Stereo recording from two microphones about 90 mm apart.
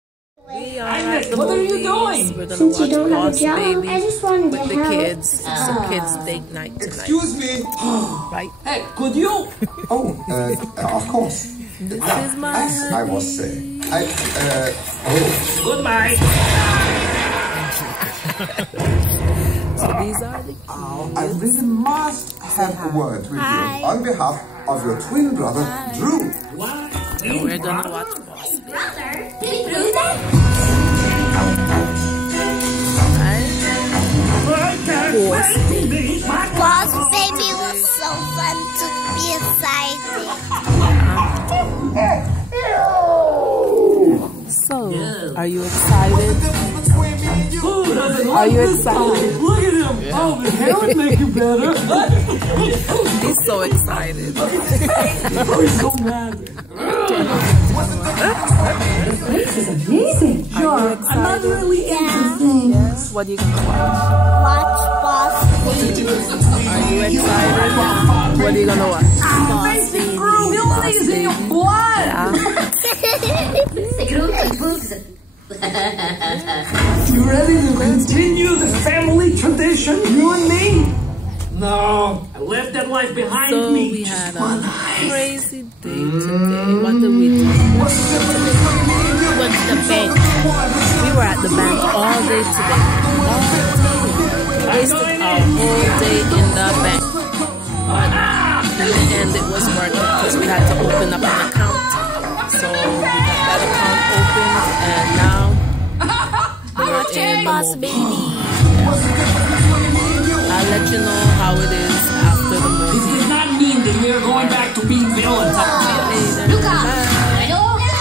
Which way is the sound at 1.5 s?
35° right (ahead or behind).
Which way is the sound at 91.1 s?
20° right (ahead or behind).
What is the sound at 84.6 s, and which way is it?
Music, 45° right (ahead or behind).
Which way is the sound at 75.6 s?
40° right (ahead or behind).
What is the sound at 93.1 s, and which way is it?
Music, 60° right (ahead or behind).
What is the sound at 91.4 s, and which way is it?
Speech, 30° right (ahead or behind).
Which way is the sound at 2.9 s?
35° right (ahead or behind).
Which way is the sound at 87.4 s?
35° right (ahead or behind).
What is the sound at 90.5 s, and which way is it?
Speech, 30° right (ahead or behind).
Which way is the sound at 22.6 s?
15° right (ahead or behind).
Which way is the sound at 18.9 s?
15° right (ahead or behind).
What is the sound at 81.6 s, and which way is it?
Speech, 40° right (ahead or behind).